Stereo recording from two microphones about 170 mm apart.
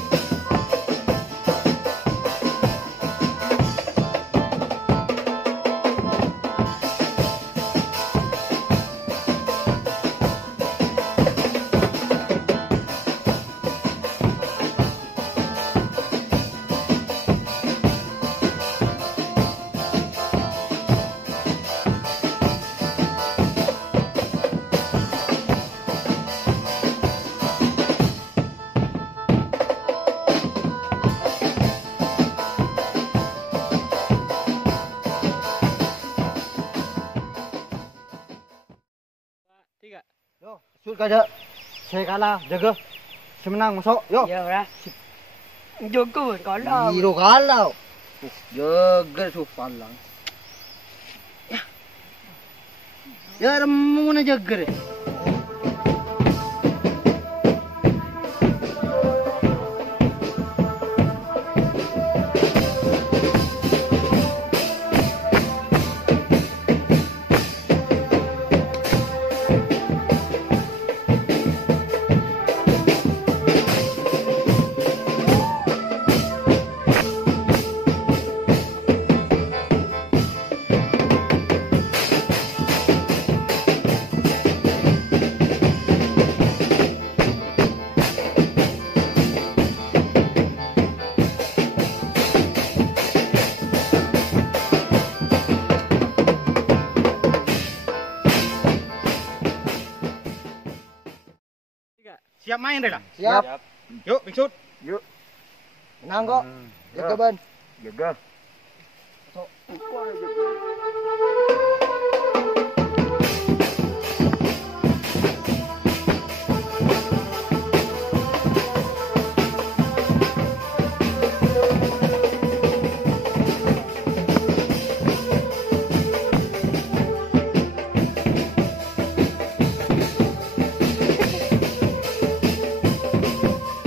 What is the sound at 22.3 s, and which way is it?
Music, 15° right (ahead or behind).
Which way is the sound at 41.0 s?
15° right (ahead or behind).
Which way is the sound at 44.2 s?
5° left (ahead or behind).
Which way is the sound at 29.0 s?
10° right (ahead or behind).